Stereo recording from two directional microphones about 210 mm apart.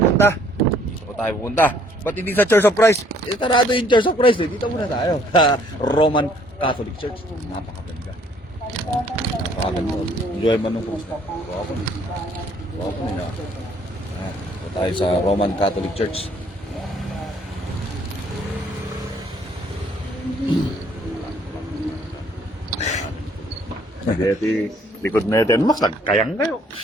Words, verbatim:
Punta. Dito po tayo pupunta. Ba't hindi sa Church of Christ? Eh, tarado yung Church of Christ. Eh. Dito muna tayo. Roman Catholic Church. Napakaganda. Napakaganda. Enjoy man nung Kristo. Wapo na. Wapo na. Dito tayo sa Roman Catholic Church. Hindi, likod na ito. Mas nagkayang kayo.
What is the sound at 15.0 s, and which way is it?
A man's voice, 25° left (ahead or behind).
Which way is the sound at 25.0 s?
10° left (ahead or behind).